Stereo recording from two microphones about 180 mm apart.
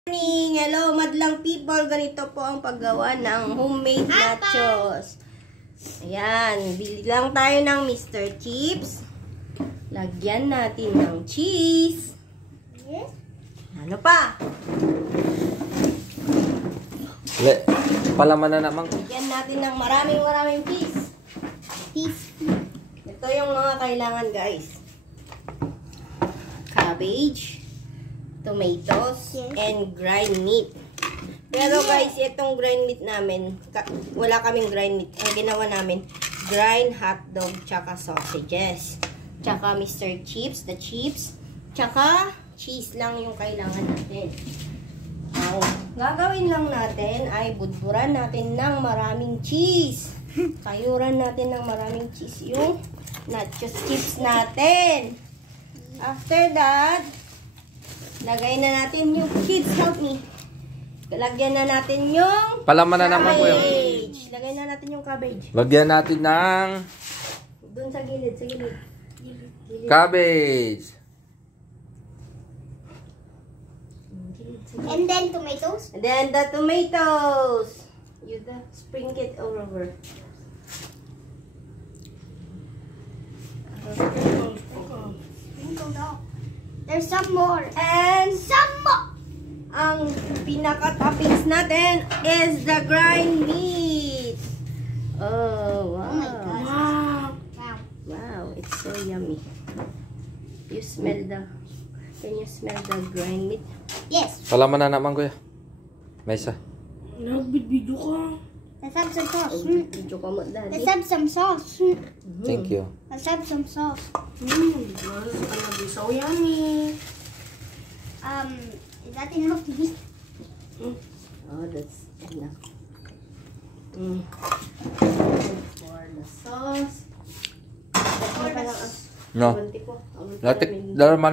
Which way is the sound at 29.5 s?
70° right (ahead or behind).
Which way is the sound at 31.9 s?
75° right (ahead or behind).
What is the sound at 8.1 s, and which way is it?
Speech, 15° right (ahead or behind).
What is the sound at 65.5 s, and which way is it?
Speech, 10° left (ahead or behind).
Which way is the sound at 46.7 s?
50° right (ahead or behind).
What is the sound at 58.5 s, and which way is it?
A child's voice, 30° right (ahead or behind).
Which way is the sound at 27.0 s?
35° right (ahead or behind).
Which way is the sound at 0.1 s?
25° right (ahead or behind).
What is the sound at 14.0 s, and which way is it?
Speech, 10° left (ahead or behind).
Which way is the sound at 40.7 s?
80° right.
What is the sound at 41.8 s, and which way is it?
A woman's voice, 55° right (ahead or behind).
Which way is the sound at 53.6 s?
40° right (ahead or behind).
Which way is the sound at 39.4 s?
50° right (ahead or behind).